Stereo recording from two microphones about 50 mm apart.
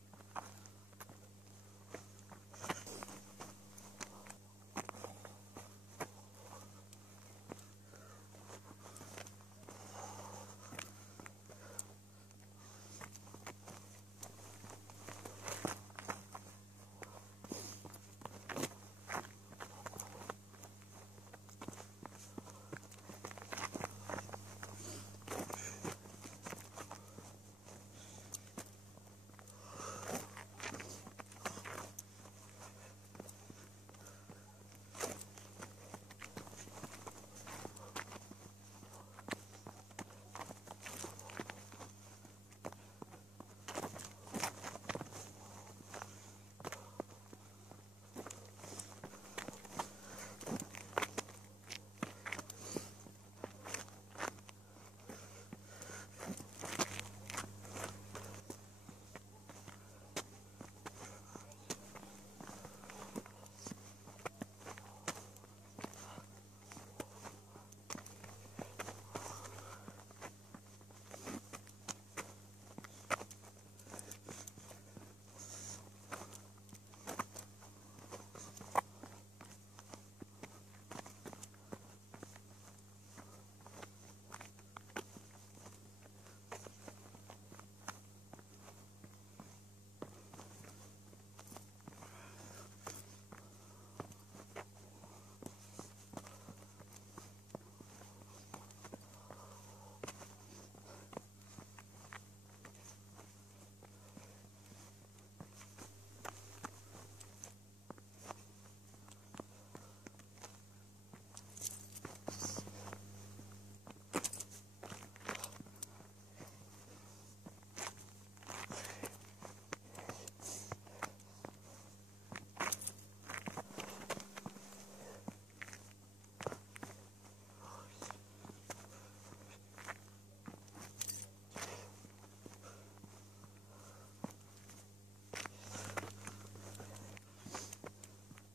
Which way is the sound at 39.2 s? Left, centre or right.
Centre.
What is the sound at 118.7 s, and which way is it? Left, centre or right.
Walk, centre.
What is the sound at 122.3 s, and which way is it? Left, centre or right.
Walk, right.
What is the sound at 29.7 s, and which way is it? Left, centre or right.
Walk, centre.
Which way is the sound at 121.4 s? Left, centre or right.
Centre.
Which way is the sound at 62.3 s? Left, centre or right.
Centre.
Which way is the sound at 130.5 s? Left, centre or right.
Centre.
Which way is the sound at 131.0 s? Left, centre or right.
Centre.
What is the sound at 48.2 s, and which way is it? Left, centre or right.
Walk, centre.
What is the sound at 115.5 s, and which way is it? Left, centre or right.
Walk, centre.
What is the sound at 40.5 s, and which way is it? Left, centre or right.
Walk, centre.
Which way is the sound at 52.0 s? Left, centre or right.
Centre.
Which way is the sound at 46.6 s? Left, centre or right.
Right.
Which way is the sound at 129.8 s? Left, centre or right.
Centre.